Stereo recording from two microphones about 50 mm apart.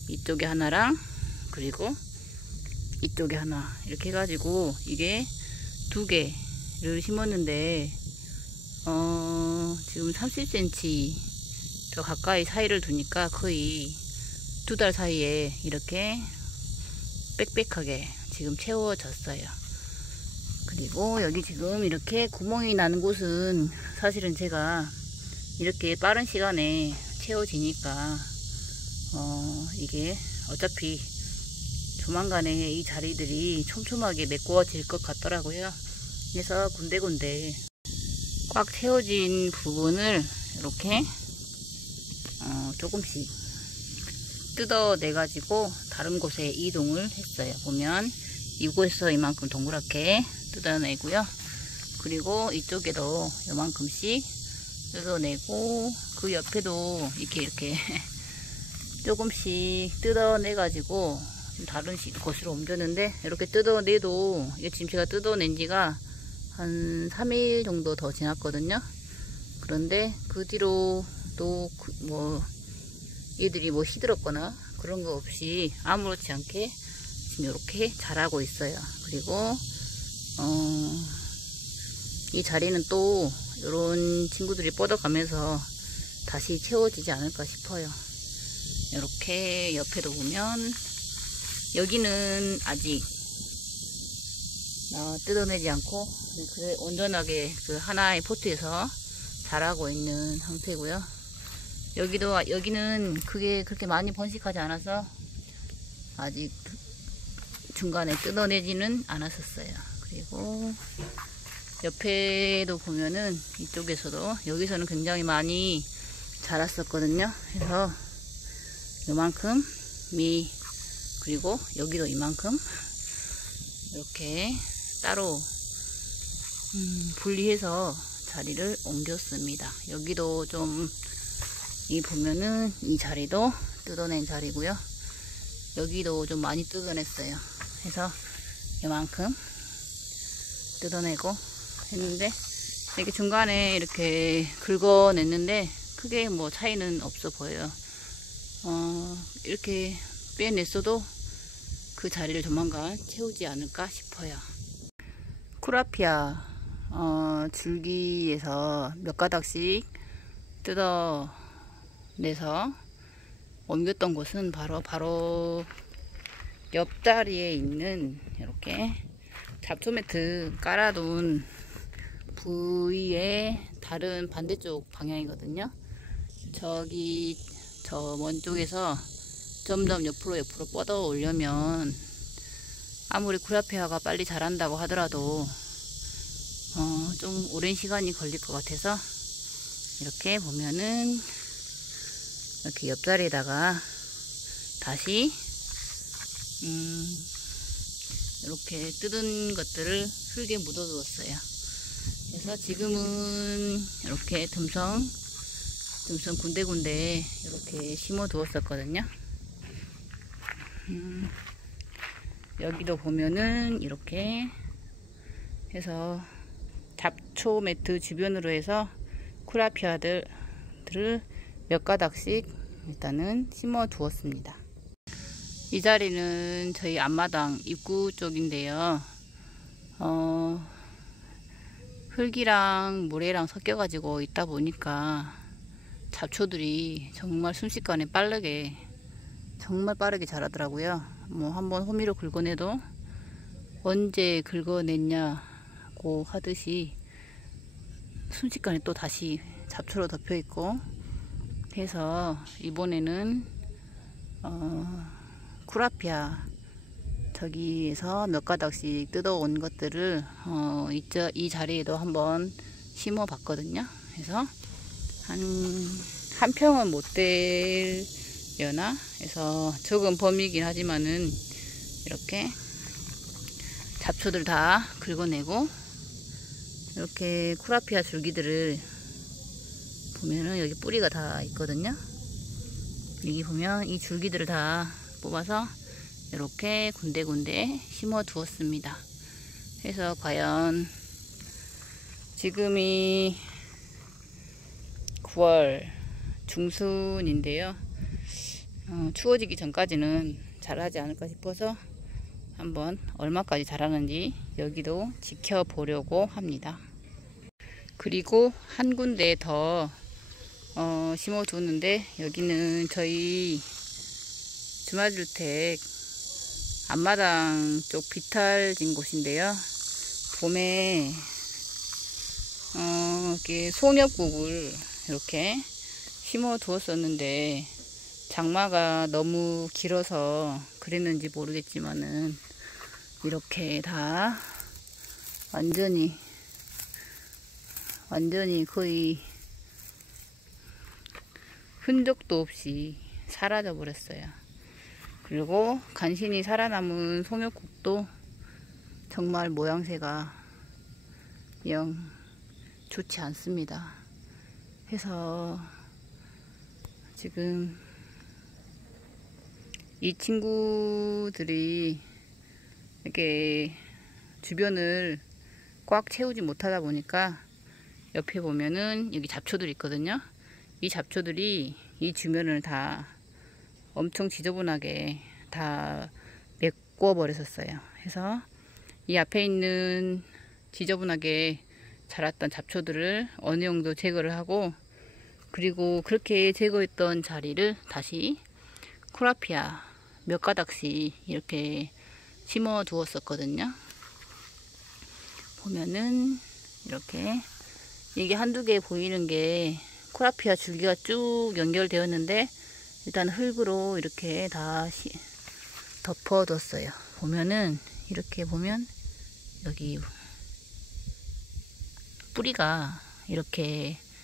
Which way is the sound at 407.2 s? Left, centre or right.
Right.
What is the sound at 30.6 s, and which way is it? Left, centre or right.
Speech, centre.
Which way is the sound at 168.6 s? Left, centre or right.
Right.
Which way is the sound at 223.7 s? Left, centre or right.
Right.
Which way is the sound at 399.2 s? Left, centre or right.
Right.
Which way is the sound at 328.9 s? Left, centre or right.
Right.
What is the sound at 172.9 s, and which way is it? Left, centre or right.
Speech, right.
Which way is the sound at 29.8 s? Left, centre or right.
Right.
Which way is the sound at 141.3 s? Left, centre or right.
Right.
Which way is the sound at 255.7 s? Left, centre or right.
Right.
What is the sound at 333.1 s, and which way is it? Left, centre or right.
Speech, right.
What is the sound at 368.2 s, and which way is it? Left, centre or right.
Speech, centre.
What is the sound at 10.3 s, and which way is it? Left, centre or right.
Speech, right.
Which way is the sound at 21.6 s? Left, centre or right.
Right.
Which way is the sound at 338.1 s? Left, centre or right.
Right.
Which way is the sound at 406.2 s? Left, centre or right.
Right.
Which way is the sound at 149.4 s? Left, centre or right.
Centre.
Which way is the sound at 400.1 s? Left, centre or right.
Right.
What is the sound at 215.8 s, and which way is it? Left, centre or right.
Speech, right.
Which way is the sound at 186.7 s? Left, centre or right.
Centre.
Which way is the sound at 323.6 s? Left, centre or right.
Centre.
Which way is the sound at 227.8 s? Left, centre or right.
Centre.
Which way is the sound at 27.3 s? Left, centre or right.
Centre.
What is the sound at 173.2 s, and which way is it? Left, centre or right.
Speech, right.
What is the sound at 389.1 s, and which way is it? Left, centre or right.
Speech, centre.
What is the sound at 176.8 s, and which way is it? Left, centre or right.
Speech, centre.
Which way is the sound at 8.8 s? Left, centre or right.
Centre.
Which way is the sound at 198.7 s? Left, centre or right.
Centre.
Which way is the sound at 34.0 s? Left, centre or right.
Right.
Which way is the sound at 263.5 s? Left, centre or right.
Centre.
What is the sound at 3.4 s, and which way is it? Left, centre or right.
Speech, right.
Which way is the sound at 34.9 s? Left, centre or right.
Centre.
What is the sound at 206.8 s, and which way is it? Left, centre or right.
Speech, centre.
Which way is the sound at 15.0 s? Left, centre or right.
Centre.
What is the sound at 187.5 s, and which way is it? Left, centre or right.
Speech, centre.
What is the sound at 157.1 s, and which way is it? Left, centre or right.
Mantra, right.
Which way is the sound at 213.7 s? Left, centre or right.
Right.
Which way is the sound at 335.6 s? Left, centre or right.
Right.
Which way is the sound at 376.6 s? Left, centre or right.
Right.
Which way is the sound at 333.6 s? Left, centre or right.
Right.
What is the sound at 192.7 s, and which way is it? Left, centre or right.
Speech, right.